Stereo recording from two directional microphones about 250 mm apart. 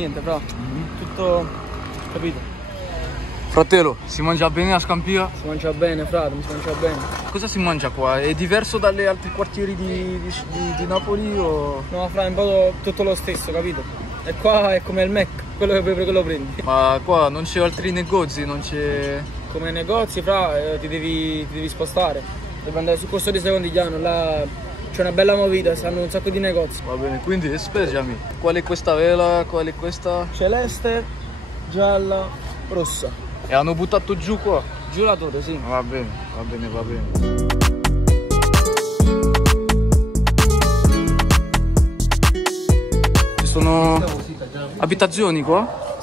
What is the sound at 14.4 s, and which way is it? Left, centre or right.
Speech, centre.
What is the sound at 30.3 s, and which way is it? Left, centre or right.
Speech, centre.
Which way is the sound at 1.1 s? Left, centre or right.
Centre.